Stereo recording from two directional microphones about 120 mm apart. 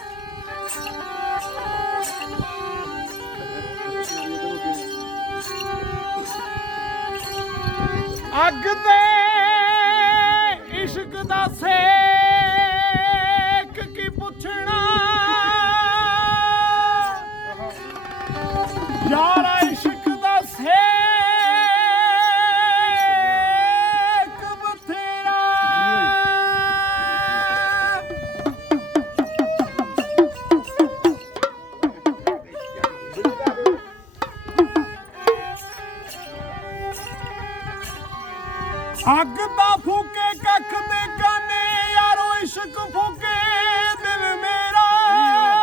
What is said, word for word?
ਅੱਗ ਤੇ ਇਸ਼ਕ ਦਾ ਸੇਕ ਕੀ ਪੁੱਛਣਾ ਯਾਰਾ ਇਸ਼ਕ ਦਾ ਸੇਕ ਬਥੇਰਾ ਅੱਗ ਦਾ ਫੂਕੇ ਕੱਖ ਦੇ ਕਾਨੇ ਯਾਰੋ ਇਸ਼ਕ ਫੂਕੇ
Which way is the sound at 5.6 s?
35° right (ahead or behind).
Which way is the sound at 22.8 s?
15° left (ahead or behind).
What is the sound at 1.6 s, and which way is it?
Music, 40° right (ahead or behind).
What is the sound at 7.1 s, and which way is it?
Music, 15° left (ahead or behind).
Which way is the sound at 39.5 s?
15° left (ahead or behind).